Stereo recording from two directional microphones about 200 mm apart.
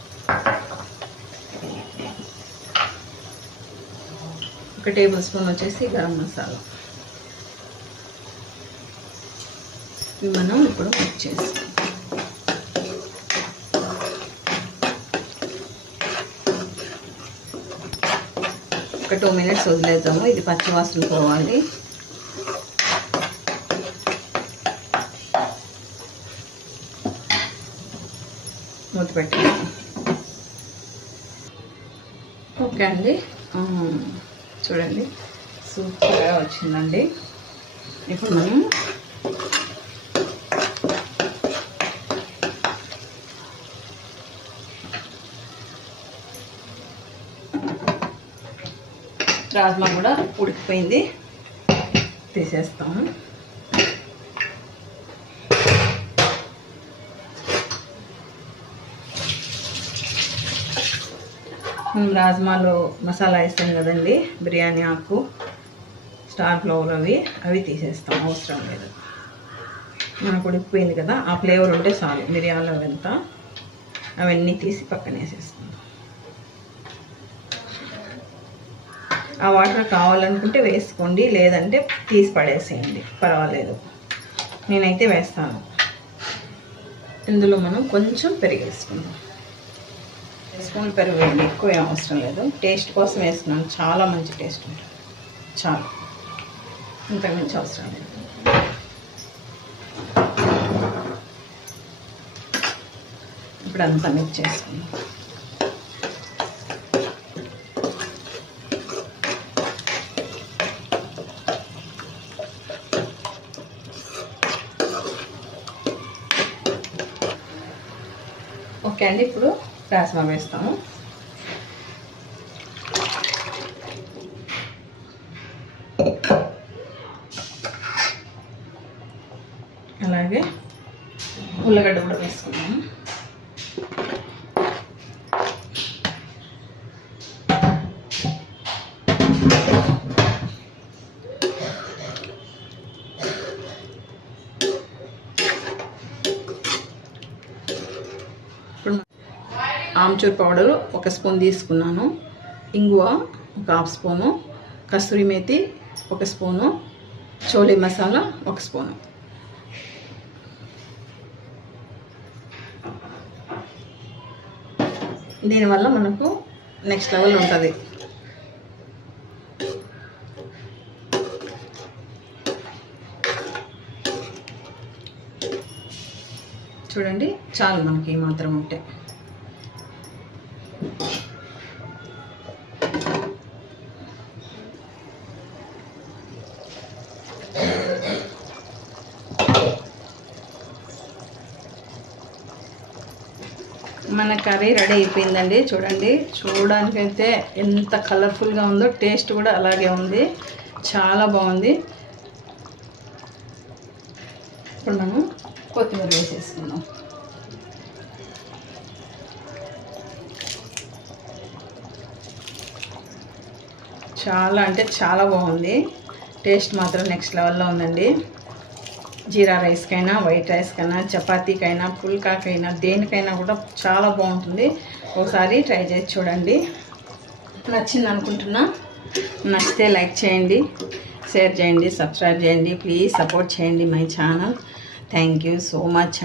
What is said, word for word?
ఒక table spoon వచ్చేసి గరం మసాలా మనం ఇప్పుడు మిక్స్ చేస్తాం. ఒక టూ మినిట్స్ వదిలేద్దాము, ఇది పచ్చివాసన పోవాలి. మూత పెట్టేద్దాం. ఓకే అండి, చూడండి సూపర్గా వచ్చిందండి. ఇప్పుడు మనం రాజ్మా కూడా ఉడికిపోయింది, తీసేస్తాము. మనం రాజ్మాలో మసాలా వేస్తాం కదండి, బిర్యానీ ఆకు, స్టార్ ఫ్లవర్, అవి అవి తీసేస్తాం, అవసరం లేదు. మనకు ఉడికిపోయింది కదా, ఆ ఫ్లేవర్ ఉంటే చాలు. మిరియాలు అవంతా అవన్నీ తీసి పక్కన వేసేస్తాం. ఆ వాటర్ కావాలనుకుంటే వేసుకోండి, లేదంటే తీసి పడేసేయండి, పర్వాలేదు. నేనైతే వేస్తాను. ఇందులో మనం కొంచెం పెరుగు వేసుకుందాం. స్పూన్ పెరుగు వేయండి, ఎక్కువ ఏం అవసరం లేదు. టేస్ట్ కోసం వేస్తున్నాను, చాలా మంచి టేస్ట్ ఉంటుంది. చాలు, ఇంతకు మించి అవసరం లేదు. ఇప్పుడు అంతా మిక్స్ చేసుకుందాం. ఓకే అండి, ఇప్పుడు రాజ్మా వేస్తాము. అలాగే ఉల్లగడ్డ కూడా వేసుకున్నాము. ఆమ్చూర్ పౌడరు ఒక స్పూన్ తీసుకున్నాను, ఇంగువ ఒక హాఫ్ స్పూను, కస్తూరి మేతి ఒక స్పూను, చోలే మసాలా ఒక స్పూను. దీనివల్ల మనకు నెక్స్ట్ లెవెల్ ఉంటుంది. చూడండి, చాలు మనకి మాత్రం ఉంటే. మన కర్రీ రెడీ అయిపోయిందండి. చూడండి, చూడడానికైతే ఎంత కలర్ఫుల్గా ఉందో, టేస్ట్ కూడా అలాగే ఉంది, చాలా బాగుంది. ఇప్పుడు మనం కొత్తిమీర వేసేసుకుందాం. చాలా అంటే చాలా బాగుంది, టేస్ట్ మాత్రం నెక్స్ట్ లెవెల్లో ఉందండి. జీరా రైస్కైనా, వైట్ రైస్కైనా, చపాతీకైనా, పుల్కాకైనా, దేనికైనా కూడా చాలా బాగుంటుంది. ఒకసారి ట్రై చేసి చూడండి. నచ్చింది అనుకుంటున్నా. నచ్చితే లైక్ చేయండి, షేర్ చేయండి, సబ్స్క్రైబ్ చేయండి. ప్లీజ్ సపోర్ట్ చేయండి my channel. Thank you so much.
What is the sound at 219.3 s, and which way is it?
Speech, 50° right (ahead or behind).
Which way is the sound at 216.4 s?
50° right (ahead or behind).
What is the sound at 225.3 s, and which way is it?
Speech, 50° right (ahead or behind).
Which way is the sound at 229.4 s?
45° right (ahead or behind).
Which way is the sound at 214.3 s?
50° right (ahead or behind).